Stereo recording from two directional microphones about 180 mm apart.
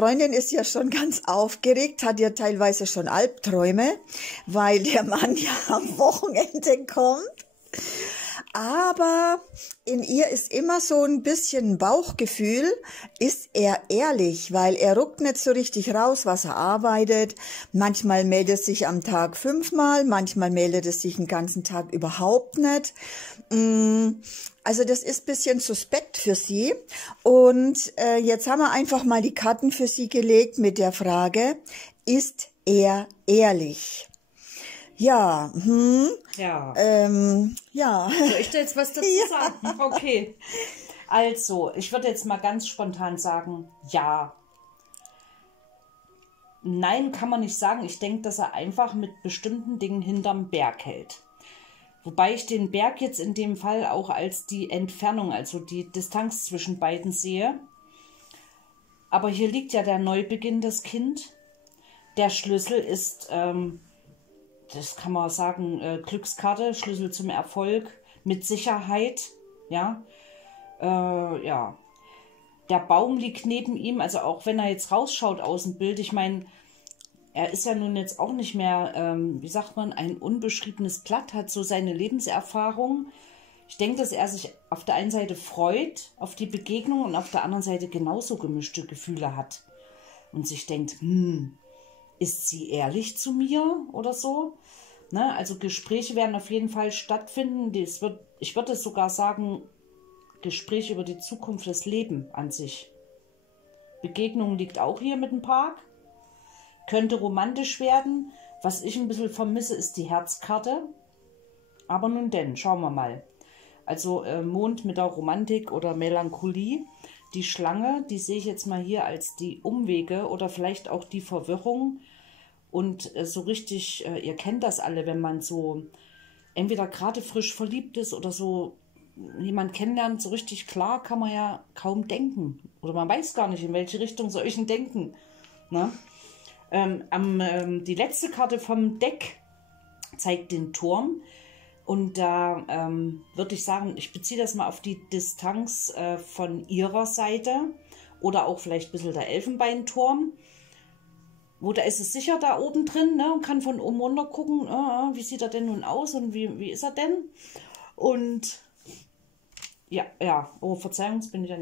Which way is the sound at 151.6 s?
40° left (ahead or behind).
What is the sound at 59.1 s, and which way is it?
Speech, 35° left (ahead or behind).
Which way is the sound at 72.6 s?
40° left (ahead or behind).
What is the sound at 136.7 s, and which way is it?
Speech, 40° left (ahead or behind).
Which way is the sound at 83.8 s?
35° left (ahead or behind).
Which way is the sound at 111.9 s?
40° left (ahead or behind).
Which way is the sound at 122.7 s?
40° left (ahead or behind).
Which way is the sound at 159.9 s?
45° left (ahead or behind).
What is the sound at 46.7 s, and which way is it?
Speech, 35° left (ahead or behind).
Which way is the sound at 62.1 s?
35° left (ahead or behind).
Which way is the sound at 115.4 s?
45° left (ahead or behind).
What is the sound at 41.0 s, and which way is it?
Speech, 45° left (ahead or behind).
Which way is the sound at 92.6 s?
35° left (ahead or behind).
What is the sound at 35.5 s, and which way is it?
Speech, 30° left (ahead or behind).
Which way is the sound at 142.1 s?
40° left (ahead or behind).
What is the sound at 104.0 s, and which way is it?
Speech, 40° left (ahead or behind).